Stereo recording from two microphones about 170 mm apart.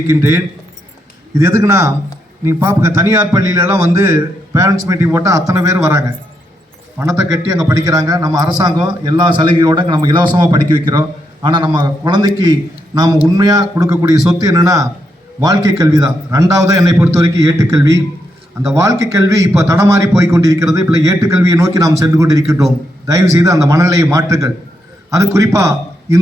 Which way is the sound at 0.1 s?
15° right (ahead or behind).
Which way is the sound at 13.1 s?
25° right (ahead or behind).